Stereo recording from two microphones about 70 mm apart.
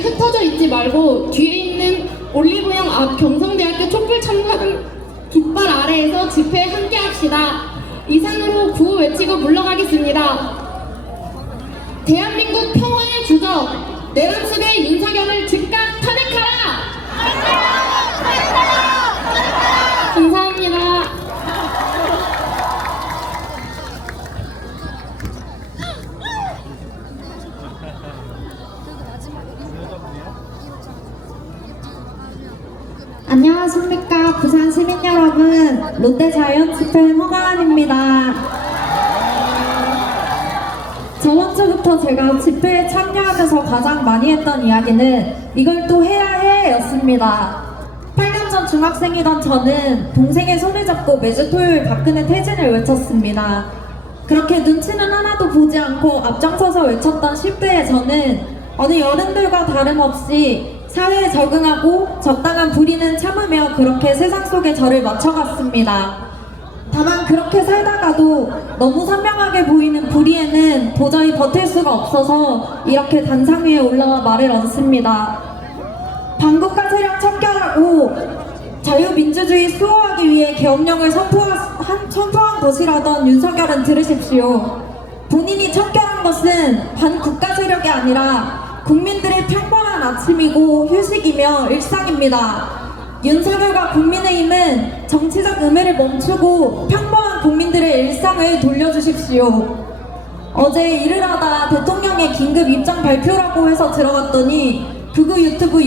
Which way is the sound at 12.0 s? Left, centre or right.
Left.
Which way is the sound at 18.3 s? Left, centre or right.
Left.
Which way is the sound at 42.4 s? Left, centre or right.
Left.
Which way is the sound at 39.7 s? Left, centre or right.
Left.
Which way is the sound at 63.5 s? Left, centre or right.
Left.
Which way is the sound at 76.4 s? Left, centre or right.
Left.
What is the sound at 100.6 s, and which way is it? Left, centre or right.
A woman's voice, left.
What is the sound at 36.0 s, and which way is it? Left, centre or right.
Speech, left.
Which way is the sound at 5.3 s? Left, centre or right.
Left.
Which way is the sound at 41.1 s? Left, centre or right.
Left.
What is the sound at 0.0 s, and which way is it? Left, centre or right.
Music, left.